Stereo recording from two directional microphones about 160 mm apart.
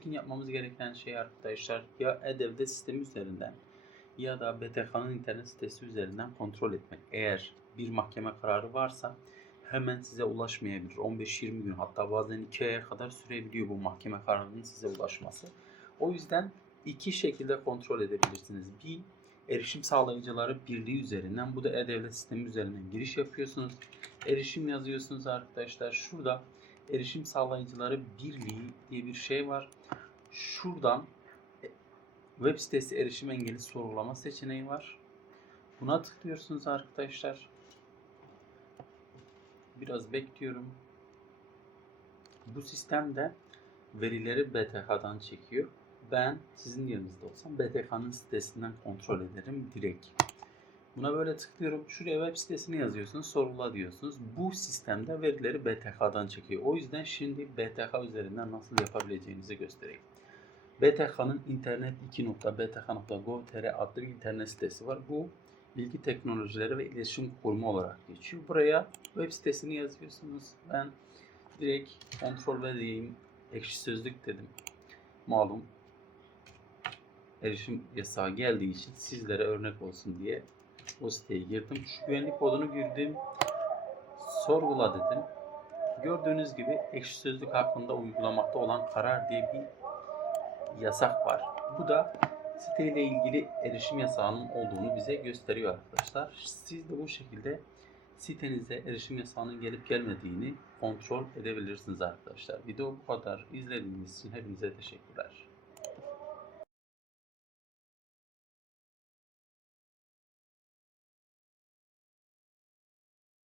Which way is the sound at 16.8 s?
45° left (ahead or behind).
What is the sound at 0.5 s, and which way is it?
Speech, 35° left (ahead or behind).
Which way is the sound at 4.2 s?
35° left (ahead or behind).